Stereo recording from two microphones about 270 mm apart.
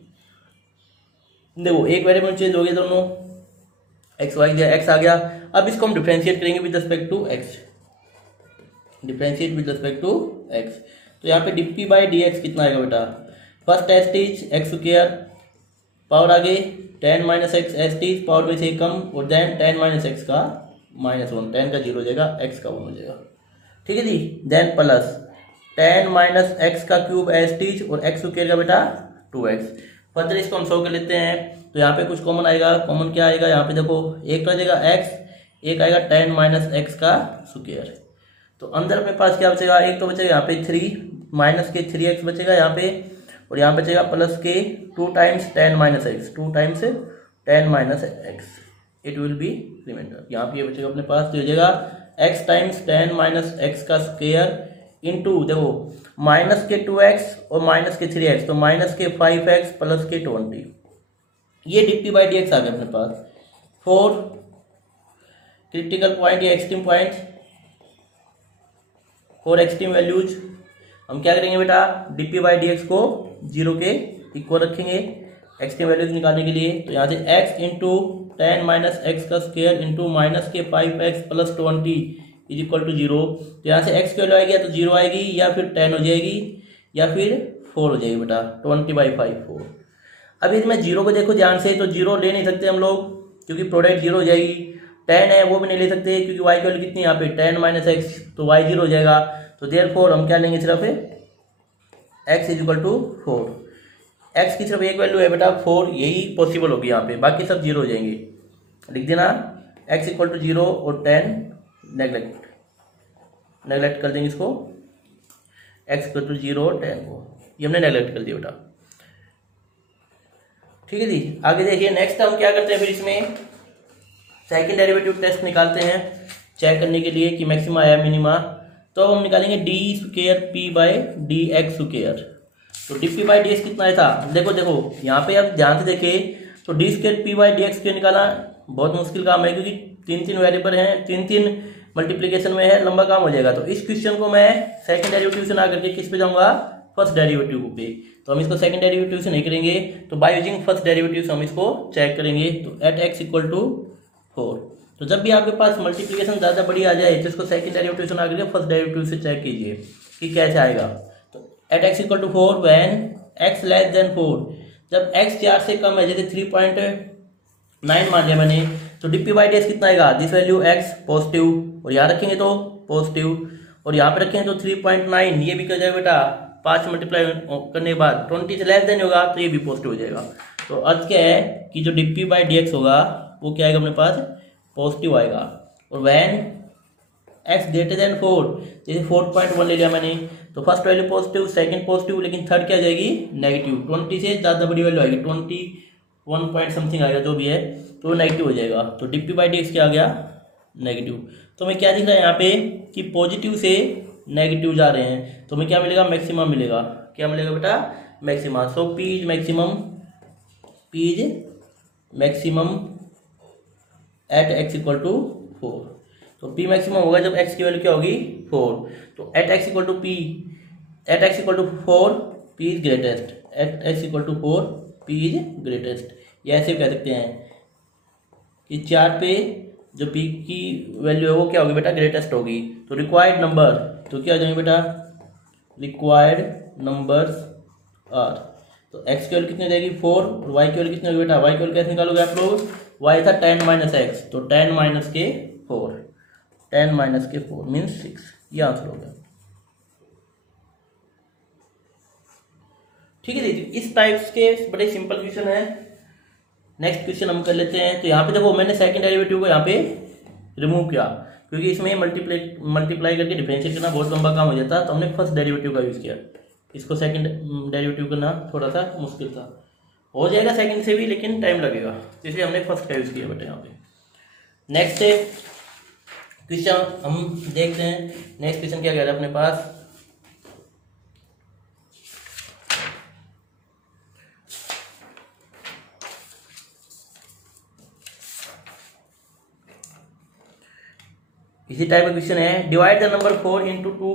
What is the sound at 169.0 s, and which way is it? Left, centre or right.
Speech, centre.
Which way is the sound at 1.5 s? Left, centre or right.
Left.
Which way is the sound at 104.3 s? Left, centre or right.
Centre.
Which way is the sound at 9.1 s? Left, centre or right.
Left.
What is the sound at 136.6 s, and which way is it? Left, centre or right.
A man's voice, centre.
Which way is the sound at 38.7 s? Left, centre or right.
Centre.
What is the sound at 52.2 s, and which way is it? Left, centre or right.
Speech, centre.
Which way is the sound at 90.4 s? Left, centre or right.
Centre.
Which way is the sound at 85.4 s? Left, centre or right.
Centre.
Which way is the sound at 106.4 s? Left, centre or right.
Centre.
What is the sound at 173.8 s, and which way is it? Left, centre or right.
Speech, centre.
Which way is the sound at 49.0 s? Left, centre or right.
Centre.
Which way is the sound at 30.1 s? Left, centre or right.
Centre.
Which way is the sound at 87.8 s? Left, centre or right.
Centre.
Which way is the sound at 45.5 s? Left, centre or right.
Centre.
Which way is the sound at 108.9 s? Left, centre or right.
Centre.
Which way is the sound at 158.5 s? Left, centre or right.
Centre.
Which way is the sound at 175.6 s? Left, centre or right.
Centre.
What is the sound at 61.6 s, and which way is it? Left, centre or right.
Speech, centre.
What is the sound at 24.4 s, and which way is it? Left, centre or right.
Speech, centre.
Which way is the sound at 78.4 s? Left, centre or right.
Centre.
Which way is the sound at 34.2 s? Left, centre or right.
Centre.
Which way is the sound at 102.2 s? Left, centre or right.
Centre.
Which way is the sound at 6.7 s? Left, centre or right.
Left.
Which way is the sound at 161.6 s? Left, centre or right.
Left.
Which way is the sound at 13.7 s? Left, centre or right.
Left.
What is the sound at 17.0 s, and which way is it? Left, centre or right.
Speech, left.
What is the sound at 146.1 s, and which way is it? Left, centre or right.
A man's voice, centre.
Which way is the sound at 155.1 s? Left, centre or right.
Left.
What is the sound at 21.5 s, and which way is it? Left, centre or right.
Speech, centre.